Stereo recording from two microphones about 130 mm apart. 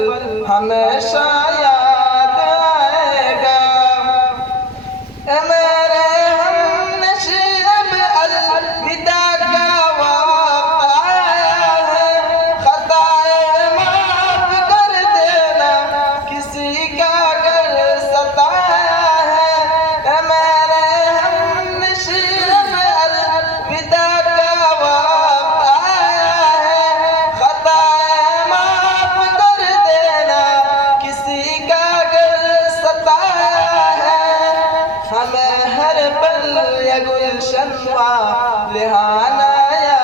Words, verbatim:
हमेशा याद आएगा। मेरे हमनशीं अब अलविदा का वक्त आया है। खताएं माफ कर देना किसी का अगर सताया है। मेरे हमनशीं अब अलविदा का वक्त आया है। खताएं माफ कर देना किसी का अगर सताया है। हमें हर पल ये गुलशन वाले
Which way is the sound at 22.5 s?
60° left (ahead or behind).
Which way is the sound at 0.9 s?
55° left (ahead or behind).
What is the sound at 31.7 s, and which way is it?
Music, 60° left (ahead or behind).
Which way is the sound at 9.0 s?
60° left (ahead or behind).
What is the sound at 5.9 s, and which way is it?
Music, 60° left (ahead or behind).